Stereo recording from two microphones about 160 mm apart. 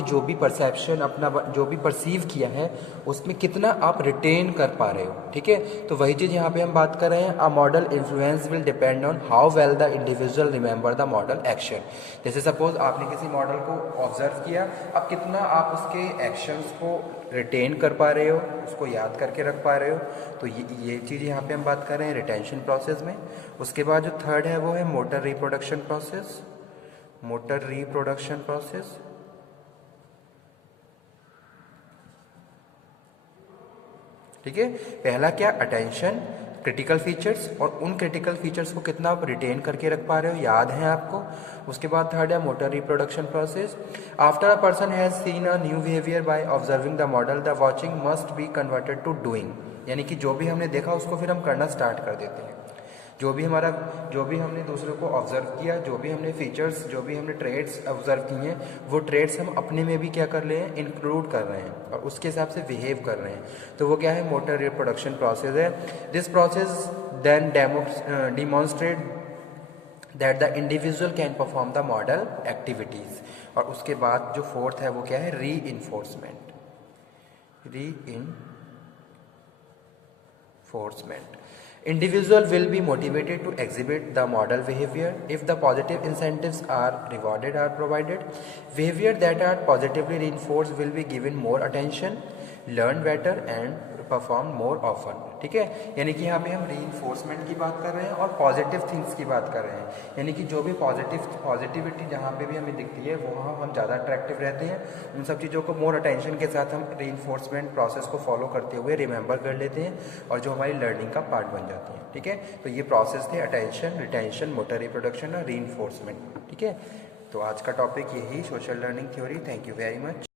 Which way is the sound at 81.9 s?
50° right (ahead or behind).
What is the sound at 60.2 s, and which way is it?
A man's voice, 55° right (ahead or behind).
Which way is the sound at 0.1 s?
40° right (ahead or behind).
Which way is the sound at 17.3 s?
55° right (ahead or behind).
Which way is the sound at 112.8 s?
65° right (ahead or behind).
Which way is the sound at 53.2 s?
55° right (ahead or behind).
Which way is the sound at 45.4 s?
55° right (ahead or behind).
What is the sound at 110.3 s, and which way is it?
A man's voice, 65° right (ahead or behind).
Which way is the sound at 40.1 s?
60° right (ahead or behind).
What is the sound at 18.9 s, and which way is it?
A man's voice, 75° right (ahead or behind).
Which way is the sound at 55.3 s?
55° right (ahead or behind).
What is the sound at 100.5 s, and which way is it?
Speech, 55° right (ahead or behind).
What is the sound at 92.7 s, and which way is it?
A man's voice, 55° right (ahead or behind).